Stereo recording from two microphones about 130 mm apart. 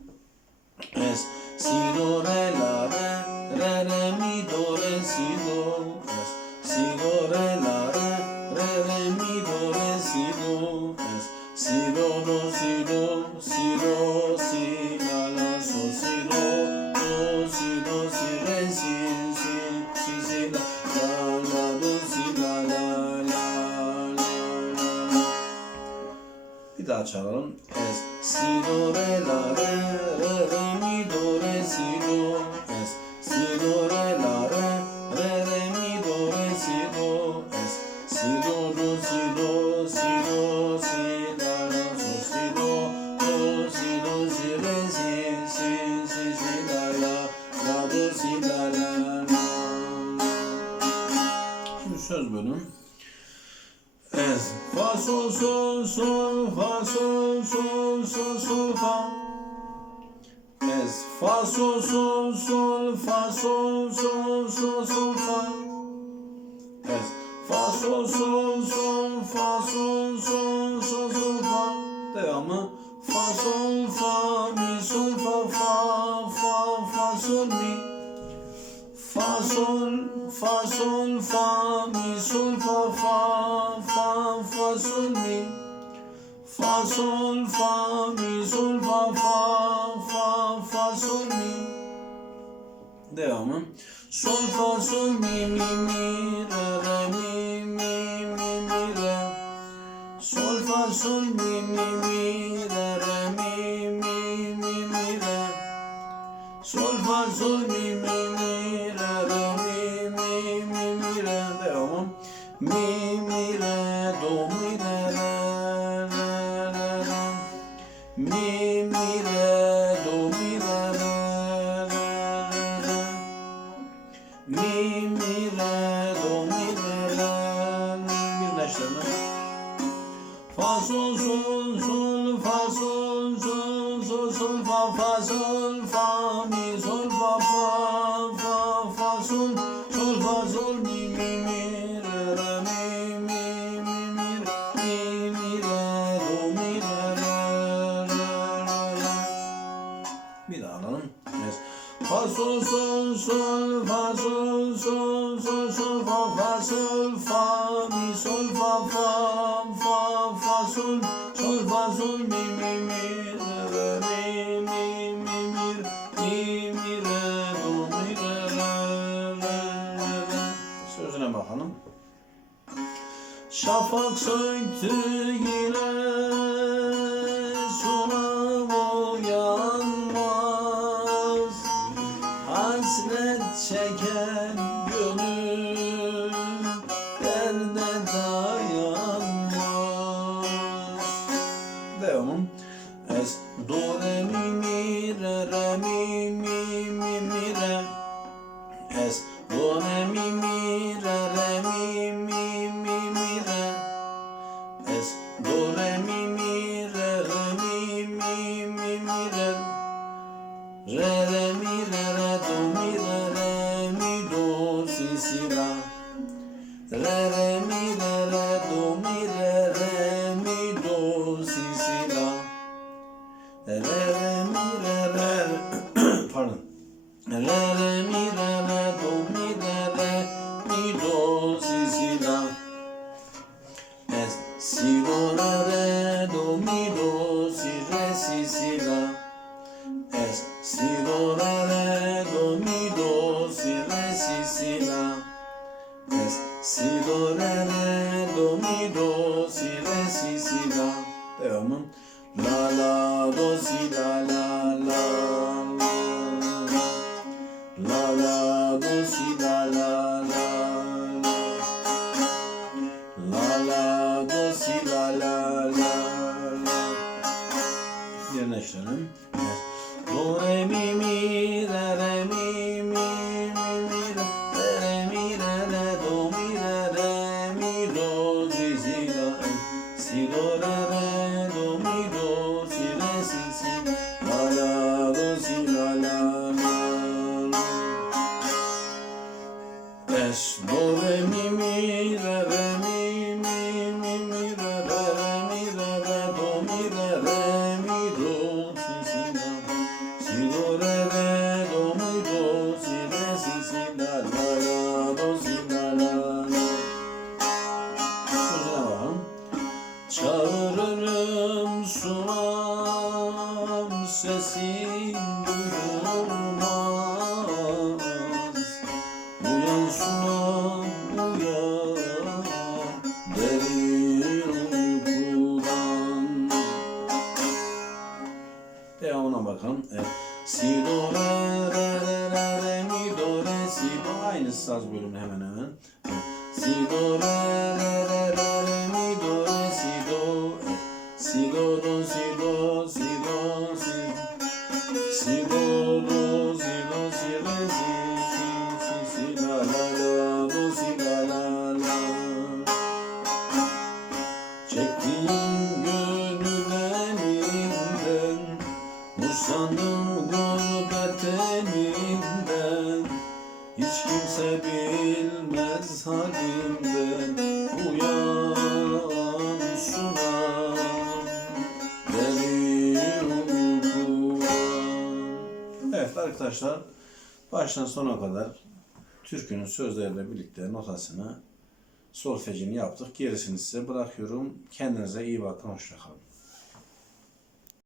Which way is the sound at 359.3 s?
Centre (ahead or behind).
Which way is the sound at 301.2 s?
5° left (ahead or behind).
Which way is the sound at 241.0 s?
5° right (ahead or behind).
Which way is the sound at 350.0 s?
20° right (ahead or behind).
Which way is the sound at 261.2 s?
Centre (ahead or behind).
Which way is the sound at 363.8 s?
Centre (ahead or behind).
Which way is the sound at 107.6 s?
Centre (ahead or behind).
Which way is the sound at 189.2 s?
10° right (ahead or behind).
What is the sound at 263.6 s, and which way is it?
Music, centre (ahead or behind).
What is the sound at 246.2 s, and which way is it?
Music, 20° right (ahead or behind).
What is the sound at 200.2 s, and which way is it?
Music, 10° right (ahead or behind).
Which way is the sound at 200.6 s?
Centre (ahead or behind).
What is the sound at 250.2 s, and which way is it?
Music, centre (ahead or behind).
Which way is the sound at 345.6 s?
Centre (ahead or behind).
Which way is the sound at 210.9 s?
Centre (ahead or behind).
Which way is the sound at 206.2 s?
15° right (ahead or behind).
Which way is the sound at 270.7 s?
Centre (ahead or behind).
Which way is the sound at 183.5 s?
Centre (ahead or behind).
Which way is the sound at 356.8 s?
Centre (ahead or behind).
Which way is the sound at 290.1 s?
Centre (ahead or behind).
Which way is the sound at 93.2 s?
Centre (ahead or behind).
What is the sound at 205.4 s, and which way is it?
Music, 5° left (ahead or behind).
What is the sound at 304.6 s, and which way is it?
Music, 20° right (ahead or behind).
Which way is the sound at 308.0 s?
Centre (ahead or behind).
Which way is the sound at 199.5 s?
5° left (ahead or behind).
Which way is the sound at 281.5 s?
5° left (ahead or behind).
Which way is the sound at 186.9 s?
10° right (ahead or behind).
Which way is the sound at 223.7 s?
10° right (ahead or behind).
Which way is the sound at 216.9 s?
Centre (ahead or behind).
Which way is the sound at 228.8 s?
5° left (ahead or behind).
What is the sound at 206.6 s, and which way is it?
Music, centre (ahead or behind).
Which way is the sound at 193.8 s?
Centre (ahead or behind).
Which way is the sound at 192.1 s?
Centre (ahead or behind).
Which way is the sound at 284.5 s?
20° right (ahead or behind).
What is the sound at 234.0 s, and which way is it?
Music, centre (ahead or behind).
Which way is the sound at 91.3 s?
Centre (ahead or behind).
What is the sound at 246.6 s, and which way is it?
Music, centre (ahead or behind).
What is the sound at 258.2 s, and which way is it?
Music, centre (ahead or behind).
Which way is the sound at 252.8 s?
Centre (ahead or behind).